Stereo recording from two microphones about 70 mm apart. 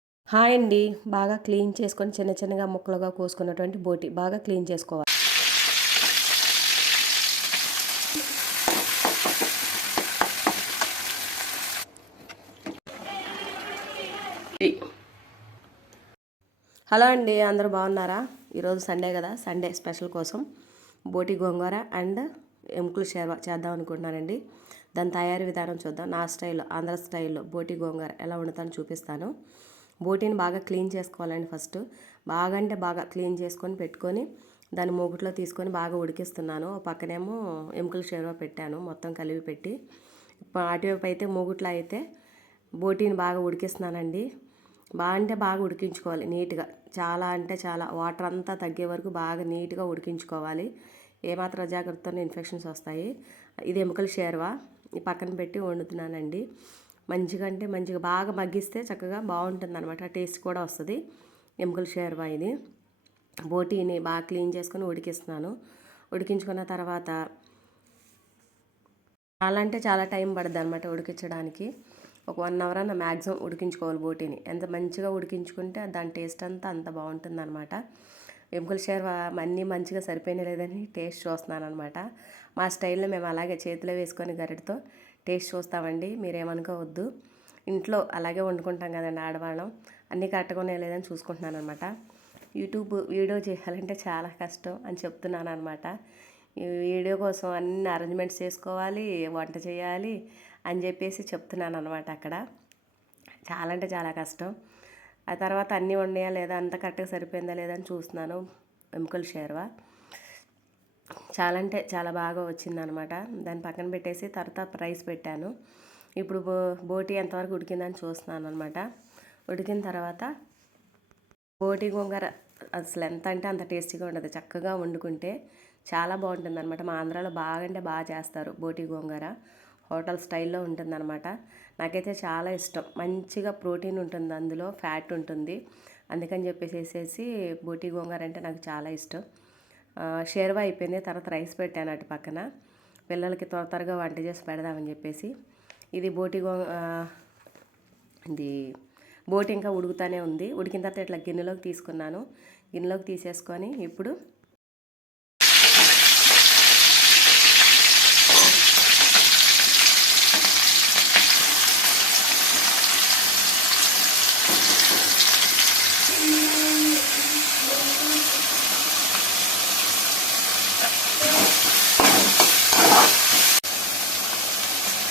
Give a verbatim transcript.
Hi అండి. బాగా clean చేసుకొని చిన్న చిన్నగా ముక్కలుగా కోసుకున్నటువంటి బోటి బాగా క్లీన్ చేసుకోవాలి. హలో అండి, అందరూ బాగున్నారా? ఈరోజు సండే కదా, సండే స్పెషల్ కోసం బోటి గోంగూర అండ్ ఎముకలు షేర్వా చేద్దాం అనుకుంటున్నానండి. దాని తయారీ విధానం చూద్దాం. నా స్టైల్లో, ఆంధ్ర స్టైల్లో బోటి గోంగూర ఎలా వండుతానో చూపిస్తాను. బోటీని బాగా క్లీన్ చేసుకోవాలండి. ఫస్ట్ బాగా అంటే బాగా క్లీన్ చేసుకొని పెట్టుకొని దాన్ని మూగుట్లో తీసుకొని బాగా ఉడికిస్తున్నాను. పక్కనేమో ఎముకలు షేర్వా పెట్టాను, మొత్తం కలిపి పెట్టి. అటువైపు అయితే మూగుట్లో అయితే బోటీని బాగా ఉడికిస్తున్నానండి. బాగా అంటే బాగా ఉడికించుకోవాలి నీట్గా, చాలా అంటే చాలా వాటర్ అంతా తగ్గే వరకు బాగా నీట్గా ఉడికించుకోవాలి. ఏమాత్రం అజాగ్రత్తతో ఇన్ఫెక్షన్స్ వస్తాయి. ఇది ఎముకల షేర్వా ఈ పక్కన పెట్టి వండుతున్నానండి. మంచిగా అంటే మంచిగా బాగా మగ్గిస్తే చక్కగా బాగుంటుంది అనమాట, టేస్ట్ కూడా వస్తుంది. ఎముకల షేర్వా ఇది. బోటీని బాగా క్లీన్ చేసుకొని ఉడికిస్తున్నాను. ఉడికించుకున్న తర్వాత చాలా అంటే చాలా టైం పడుతుంది అనమాట ఉడికించడానికి. ఒక వన్ అవర్ అన్న మ్యాక్సిమం ఉడికించుకోవాలి బోటీని. ఎంత మంచిగా ఉడికించుకుంటే దాని టేస్ట్ అంతా అంత బాగుంటుంది అనమాట. ఎముకల షేర్వా అన్నీ మంచిగా సరిపోయినా లేదని టేస్ట్ చూస్తున్నాను అనమాట. మా స్టైల్లో మేము అలాగే చేతిలో వేసుకొని గరిటతో టేస్ట్ చూస్తామండి, మీరేమనుకోవద్దు. ఇంట్లో అలాగే వండుకుంటాం కదండి ఆడవాళ్ళం, అన్నీ కరెక్ట్గానే లేదని చూసుకుంటున్నాను అనమాట. యూట్యూబ్ వీడియో చేయాలంటే చాలా కష్టం అని చెప్తున్నాను అనమాట. ఈ వీడియో కోసం అన్ని అరేంజ్మెంట్స్ చేసుకోవాలి, వంట చేయాలి అని చెప్పేసి చెప్తున్నాను అనమాట. అక్కడ చాలా అంటే చాలా కష్టం. ఆ తర్వాత అన్నీ వండేయా లేదా, అంత కరెక్ట్గా సరిపోయిందా లేదా అని చూస్తున్నాను. ఎముకల షేర్వా చాలా అంటే చాలా బాగా వచ్చిందనమాట. దాన్ని పక్కన పెట్టేసి తర్వాత రైస్ పెట్టాను. ఇప్పుడు బో బోటీ ఎంతవరకు ఉడికిందని చూస్తున్నాను అనమాట. ఉడికిన తర్వాత బోటీ గోంగూర అసలు ఎంత అంటే అంత టేస్టీగా ఉండదు. చక్కగా వండుకుంటే చాలా బాగుంటుంది అనమాట. మా ఆంధ్రాలో బాగా అంటే బాగా చేస్తారు బోటీ గోంగూర, హోటల్ స్టైల్లో ఉంటుందన్నమాట. నాకైతే చాలా ఇష్టం. మంచిగా ప్రోటీన్ ఉంటుంది, అందులో ఫ్యాట్ ఉంటుంది. అందుకని చెప్పేసి బోటీ గోంగూర అంటే నాకు చాలా ఇష్టం. షేర్వా అయిపోయింది. తర్వాత రైస్ పెట్టాను అటు పక్కన, పిల్లలకి త్వర త్వరగా వంట చేసి పెడదామని చెప్పేసి. ఇది బోటీ గో ఇది బోటి ఇంకా ఉడుకుతానే ఉంది. ఉడికిన తర్వాత ఇట్లా గిన్నెలోకి తీసుకున్నాను. గిన్నెలోకి తీసేసుకొని ఇప్పుడు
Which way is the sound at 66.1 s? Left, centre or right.
Right.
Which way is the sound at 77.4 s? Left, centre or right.
Right.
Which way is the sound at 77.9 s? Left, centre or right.
Right.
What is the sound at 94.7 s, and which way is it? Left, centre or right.
A woman's voice, right.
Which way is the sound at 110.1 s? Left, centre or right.
Right.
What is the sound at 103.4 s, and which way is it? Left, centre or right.
A woman's voice, right.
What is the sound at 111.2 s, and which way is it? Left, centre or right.
A woman's voice, right.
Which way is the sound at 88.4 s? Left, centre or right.
Right.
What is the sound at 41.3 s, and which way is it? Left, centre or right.
A woman's voice, centre.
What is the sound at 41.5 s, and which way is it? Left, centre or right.
A woman's voice, right.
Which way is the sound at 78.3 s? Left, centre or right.
Right.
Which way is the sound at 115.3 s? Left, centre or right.
Centre.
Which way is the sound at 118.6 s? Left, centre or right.
Right.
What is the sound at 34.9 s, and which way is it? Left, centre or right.
A woman's voice, right.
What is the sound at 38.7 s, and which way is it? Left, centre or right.
A woman's voice, centre.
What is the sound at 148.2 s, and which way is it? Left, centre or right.
A woman's voice, right.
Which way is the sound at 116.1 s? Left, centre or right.
Right.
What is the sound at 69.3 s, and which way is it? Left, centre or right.
A woman's voice, right.